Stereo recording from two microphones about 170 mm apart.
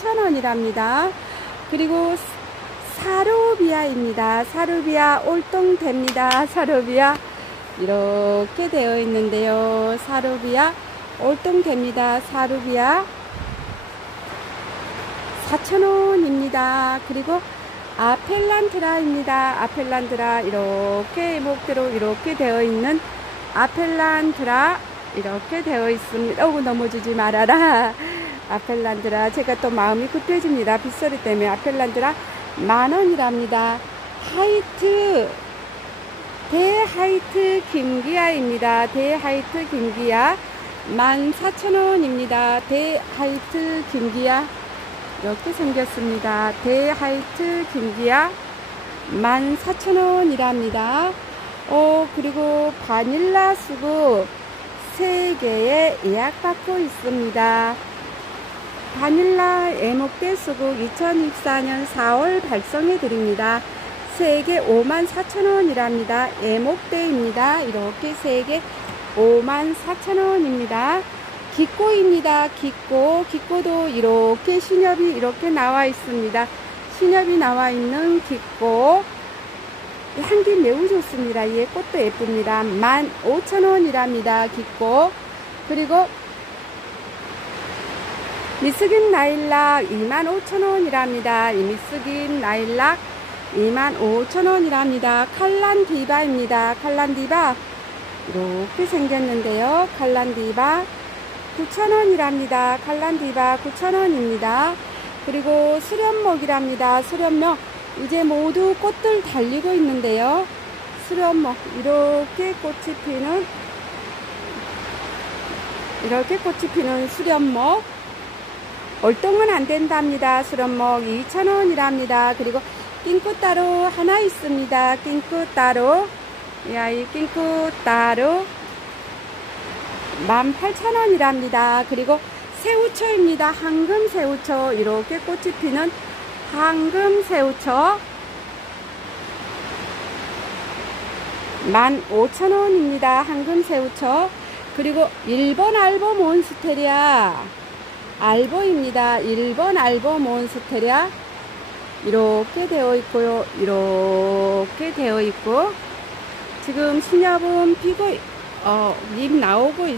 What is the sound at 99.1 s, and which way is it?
Speech, 25° right (ahead or behind).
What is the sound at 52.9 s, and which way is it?
Speech, 20° right (ahead or behind).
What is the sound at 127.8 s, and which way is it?
Speech, centre (ahead or behind).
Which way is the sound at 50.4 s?
30° right (ahead or behind).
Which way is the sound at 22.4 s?
10° right (ahead or behind).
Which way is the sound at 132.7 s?
40° right (ahead or behind).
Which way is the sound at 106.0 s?
20° right (ahead or behind).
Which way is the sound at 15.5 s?
25° right (ahead or behind).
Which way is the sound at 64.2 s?
15° right (ahead or behind).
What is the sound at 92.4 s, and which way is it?
Speech, 10° right (ahead or behind).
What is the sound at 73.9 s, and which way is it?
Speech, 30° right (ahead or behind).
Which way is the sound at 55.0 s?
20° right (ahead or behind).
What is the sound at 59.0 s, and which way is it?
Speech, 15° right (ahead or behind).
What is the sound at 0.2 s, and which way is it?
Speech, 20° right (ahead or behind).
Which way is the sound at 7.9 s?
25° right (ahead or behind).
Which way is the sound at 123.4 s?
25° right (ahead or behind).